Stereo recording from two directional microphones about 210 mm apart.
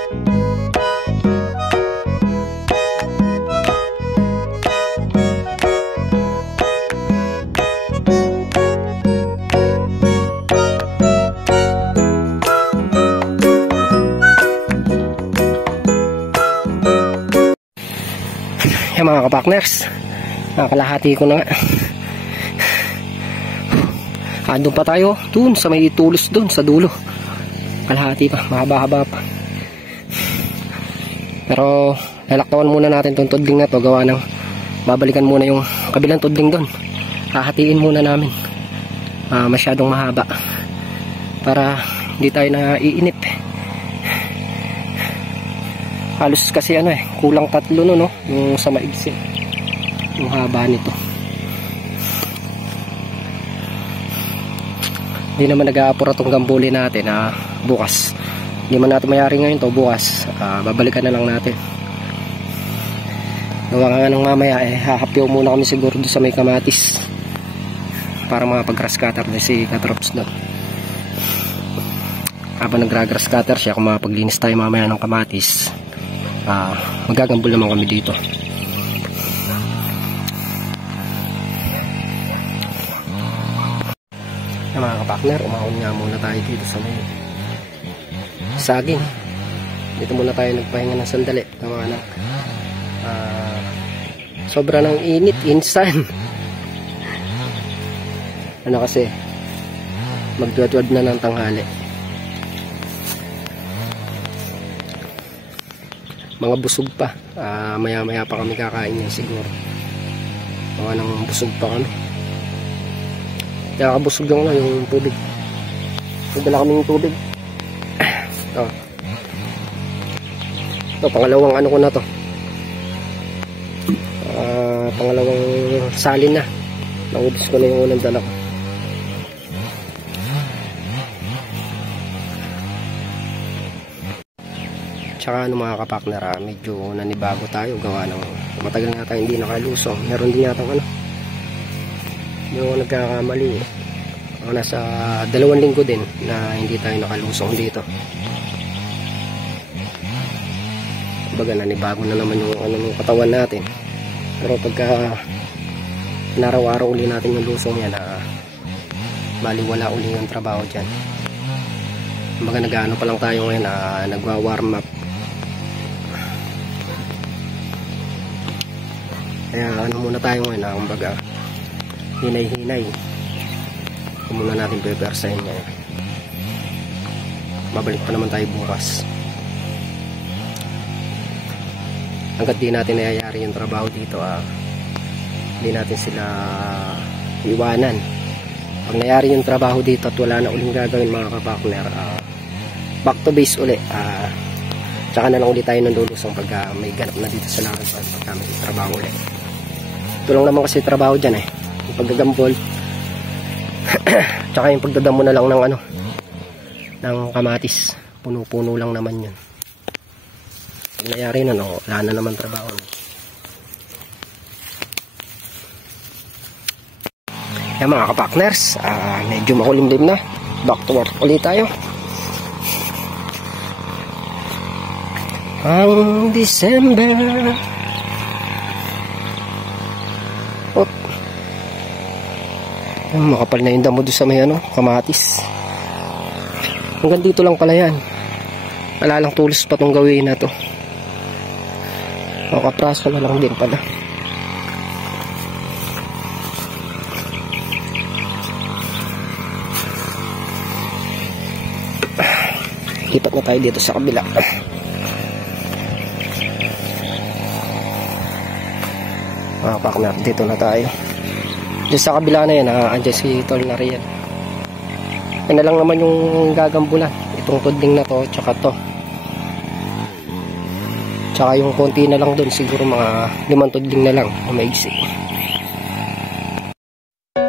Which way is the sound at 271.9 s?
10° right (ahead or behind).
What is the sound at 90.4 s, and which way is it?
Speech, centre (ahead or behind).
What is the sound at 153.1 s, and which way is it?
Speech, centre (ahead or behind).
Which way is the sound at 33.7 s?
Centre (ahead or behind).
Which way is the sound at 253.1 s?
30° right (ahead or behind).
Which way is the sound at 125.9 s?
Centre (ahead or behind).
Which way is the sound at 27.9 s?
25° right (ahead or behind).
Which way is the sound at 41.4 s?
20° right (ahead or behind).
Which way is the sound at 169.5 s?
10° right (ahead or behind).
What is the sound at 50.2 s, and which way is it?
Speech, 20° right (ahead or behind).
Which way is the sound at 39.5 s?
15° right (ahead or behind).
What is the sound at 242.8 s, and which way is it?
Speech, 20° right (ahead or behind).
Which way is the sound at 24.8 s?
Centre (ahead or behind).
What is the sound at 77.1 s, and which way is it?
Speech, 20° right (ahead or behind).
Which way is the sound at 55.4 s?
20° right (ahead or behind).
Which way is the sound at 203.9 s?
5° right (ahead or behind).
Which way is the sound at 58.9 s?
15° right (ahead or behind).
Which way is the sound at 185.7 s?
10° right (ahead or behind).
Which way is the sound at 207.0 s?
5° right (ahead or behind).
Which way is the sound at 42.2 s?
Centre (ahead or behind).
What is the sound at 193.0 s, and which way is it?
Speech, centre (ahead or behind).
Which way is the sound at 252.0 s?
15° right (ahead or behind).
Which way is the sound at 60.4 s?
Centre (ahead or behind).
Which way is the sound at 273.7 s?
5° right (ahead or behind).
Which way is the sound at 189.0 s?
Centre (ahead or behind).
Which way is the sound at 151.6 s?
5° right (ahead or behind).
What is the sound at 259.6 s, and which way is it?
Speech, 15° left (ahead or behind).